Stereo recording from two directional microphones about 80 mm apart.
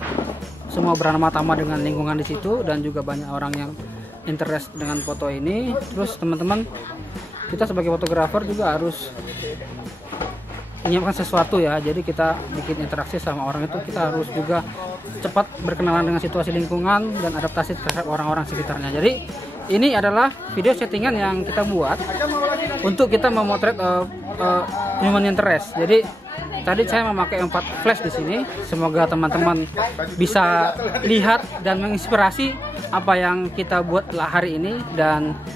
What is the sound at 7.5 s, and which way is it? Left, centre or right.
Speech, centre.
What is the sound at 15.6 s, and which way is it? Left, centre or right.
Speech, left.